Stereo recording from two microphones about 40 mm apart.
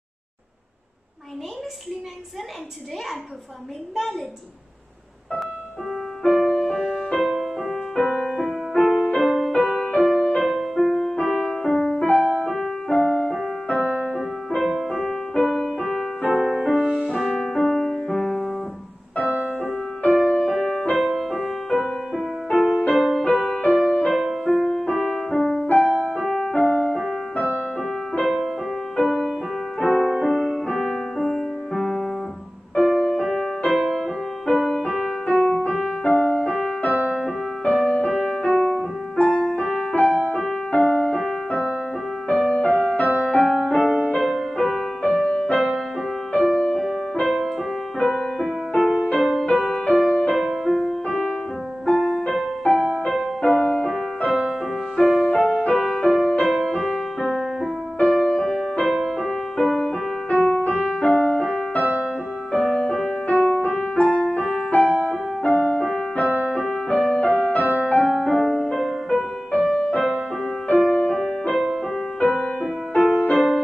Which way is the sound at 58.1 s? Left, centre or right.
Centre.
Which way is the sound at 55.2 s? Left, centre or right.
Left.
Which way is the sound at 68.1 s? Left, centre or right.
Centre.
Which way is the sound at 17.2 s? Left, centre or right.
Centre.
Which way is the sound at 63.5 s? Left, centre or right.
Left.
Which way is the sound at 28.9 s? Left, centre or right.
Centre.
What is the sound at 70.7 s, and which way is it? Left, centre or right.
Music, left.